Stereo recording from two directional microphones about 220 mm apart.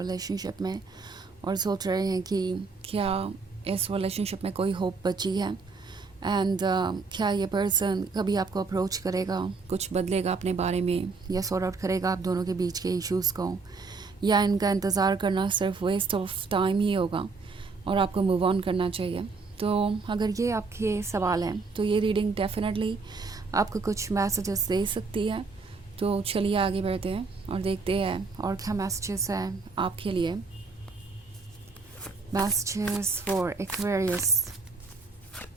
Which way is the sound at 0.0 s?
15° right (ahead or behind).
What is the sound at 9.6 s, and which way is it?
Speech, 30° right (ahead or behind).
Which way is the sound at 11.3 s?
15° right (ahead or behind).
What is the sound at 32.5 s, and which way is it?
Speech, 15° right (ahead or behind).